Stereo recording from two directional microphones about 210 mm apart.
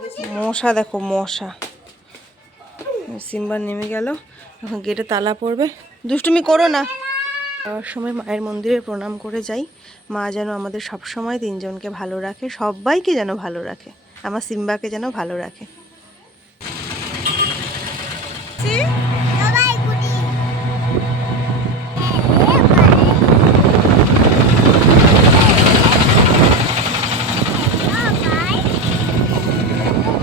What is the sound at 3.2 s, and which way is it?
Speech, 5° left (ahead or behind).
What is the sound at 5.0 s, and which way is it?
Speech, 15° right (ahead or behind).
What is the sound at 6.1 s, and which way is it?
Speech, 5° left (ahead or behind).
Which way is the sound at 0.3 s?
5° left (ahead or behind).